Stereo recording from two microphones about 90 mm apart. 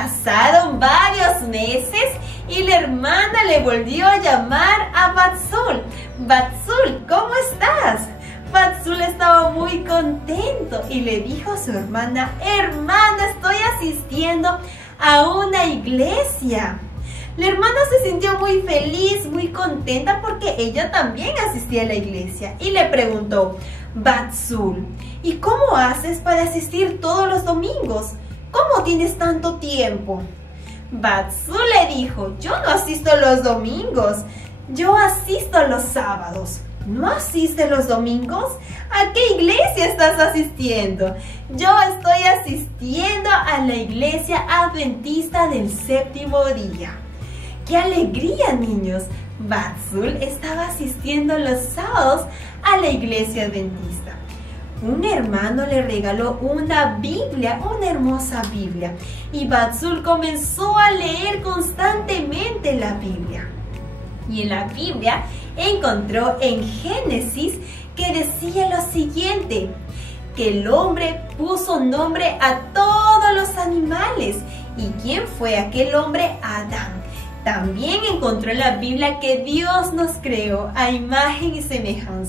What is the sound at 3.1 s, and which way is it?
A woman's voice, 10° left (ahead or behind).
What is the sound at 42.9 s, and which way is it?
A woman's voice, 5° left (ahead or behind).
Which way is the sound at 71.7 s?
5° left (ahead or behind).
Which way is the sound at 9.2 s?
5° left (ahead or behind).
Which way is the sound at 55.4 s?
10° left (ahead or behind).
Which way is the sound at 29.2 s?
10° left (ahead or behind).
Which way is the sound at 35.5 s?
15° left (ahead or behind).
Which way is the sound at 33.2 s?
15° left (ahead or behind).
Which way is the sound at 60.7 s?
10° left (ahead or behind).